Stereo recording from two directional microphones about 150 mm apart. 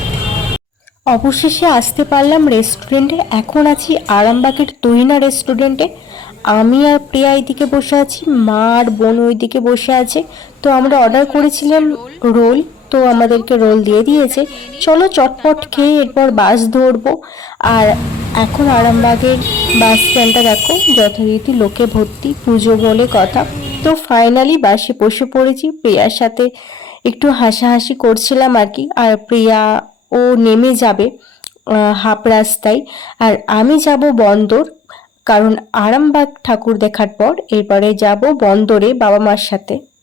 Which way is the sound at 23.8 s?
20° left (ahead or behind).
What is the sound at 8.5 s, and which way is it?
A woman's voice, 30° left (ahead or behind).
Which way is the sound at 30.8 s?
30° left (ahead or behind).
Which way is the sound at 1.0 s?
20° left (ahead or behind).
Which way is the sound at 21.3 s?
25° left (ahead or behind).